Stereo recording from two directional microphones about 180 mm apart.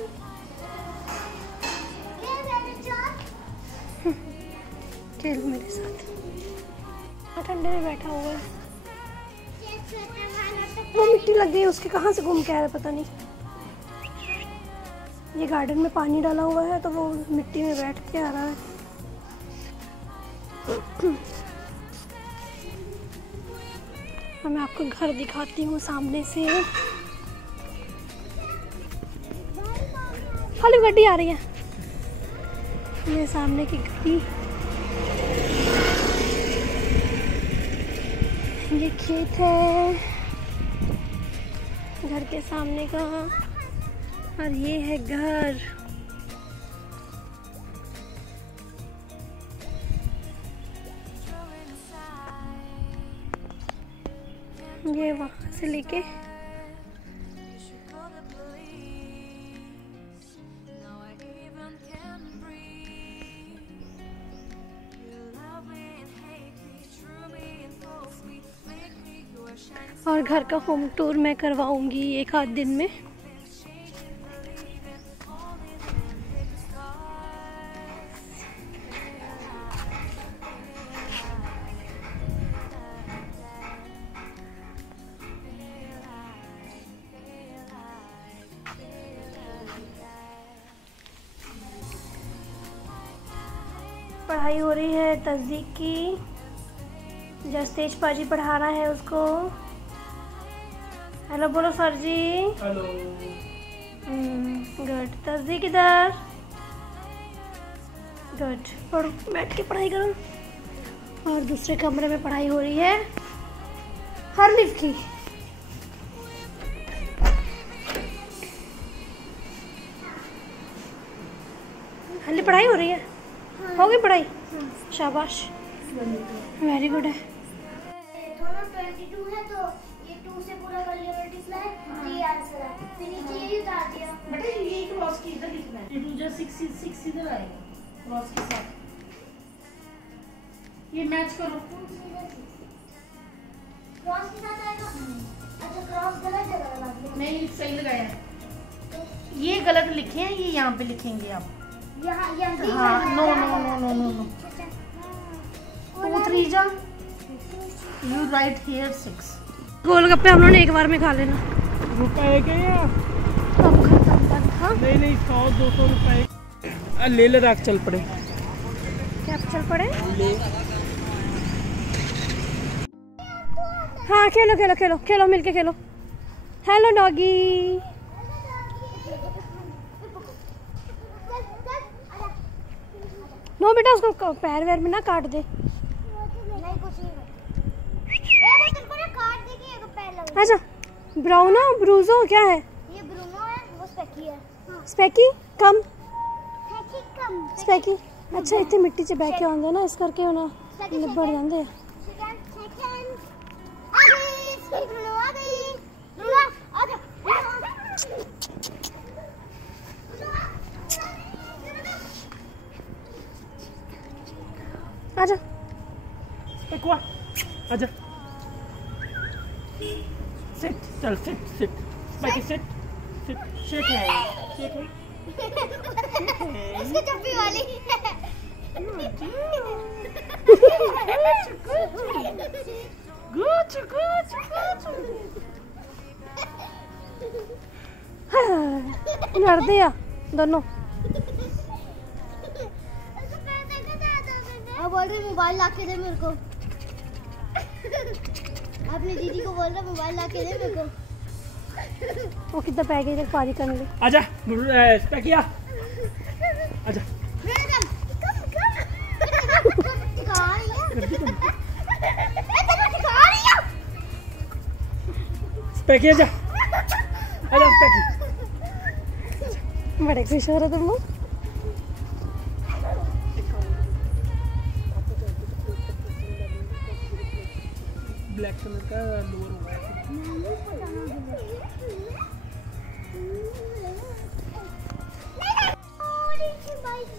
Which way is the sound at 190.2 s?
15° left (ahead or behind).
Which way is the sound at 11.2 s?
15° left (ahead or behind).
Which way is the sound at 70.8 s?
15° left (ahead or behind).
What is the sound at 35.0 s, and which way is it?
Vehicle, 35° right (ahead or behind).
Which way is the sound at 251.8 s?
45° left (ahead or behind).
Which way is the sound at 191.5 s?
15° left (ahead or behind).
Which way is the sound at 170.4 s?
60° left (ahead or behind).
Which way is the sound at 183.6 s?
5° left (ahead or behind).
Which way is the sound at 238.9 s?
30° left (ahead or behind).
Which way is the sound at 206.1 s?
Centre (ahead or behind).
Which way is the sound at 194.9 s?
15° left (ahead or behind).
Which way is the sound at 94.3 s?
5° left (ahead or behind).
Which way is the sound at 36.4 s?
60° left (ahead or behind).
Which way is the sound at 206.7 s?
30° right (ahead or behind).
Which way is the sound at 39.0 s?
20° left (ahead or behind).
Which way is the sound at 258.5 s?
75° left (ahead or behind).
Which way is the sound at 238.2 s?
15° left (ahead or behind).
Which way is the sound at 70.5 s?
Centre (ahead or behind).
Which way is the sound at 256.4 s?
65° left (ahead or behind).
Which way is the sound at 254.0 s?
55° right (ahead or behind).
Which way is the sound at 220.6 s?
15° left (ahead or behind).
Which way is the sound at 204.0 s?
15° left (ahead or behind).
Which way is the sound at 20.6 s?
15° left (ahead or behind).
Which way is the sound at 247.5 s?
50° left (ahead or behind).